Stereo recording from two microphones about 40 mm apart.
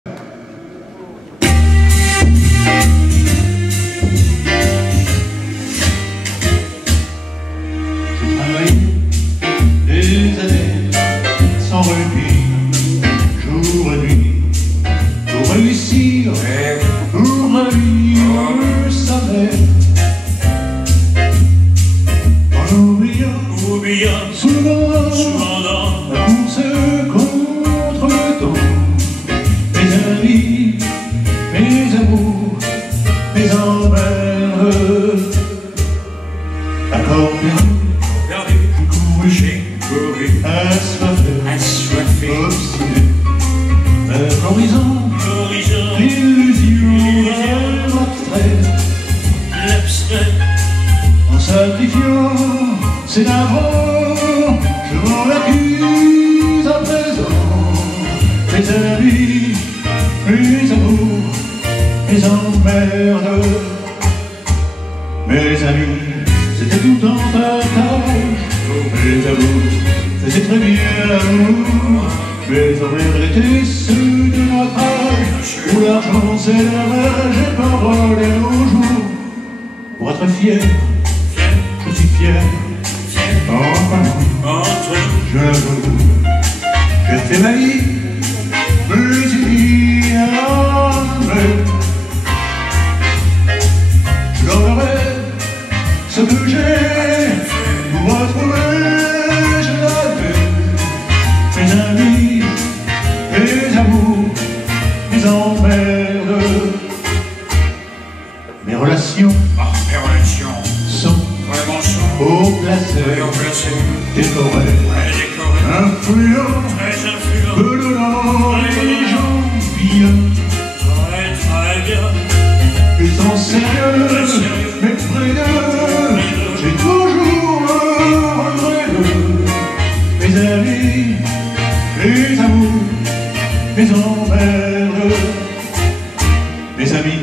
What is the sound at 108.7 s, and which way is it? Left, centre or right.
Music, centre.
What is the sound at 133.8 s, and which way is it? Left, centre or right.
Music, centre.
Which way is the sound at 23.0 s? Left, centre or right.
Centre.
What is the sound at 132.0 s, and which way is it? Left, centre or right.
Music, centre.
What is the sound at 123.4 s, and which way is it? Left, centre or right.
Music, centre.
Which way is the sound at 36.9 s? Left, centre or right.
Centre.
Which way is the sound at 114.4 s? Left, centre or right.
Centre.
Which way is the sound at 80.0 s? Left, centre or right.
Centre.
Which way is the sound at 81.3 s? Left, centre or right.
Centre.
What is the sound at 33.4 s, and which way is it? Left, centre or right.
Music, centre.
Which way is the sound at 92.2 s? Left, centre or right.
Centre.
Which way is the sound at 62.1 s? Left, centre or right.
Centre.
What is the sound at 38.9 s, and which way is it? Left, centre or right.
Music, centre.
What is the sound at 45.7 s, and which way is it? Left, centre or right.
Music, centre.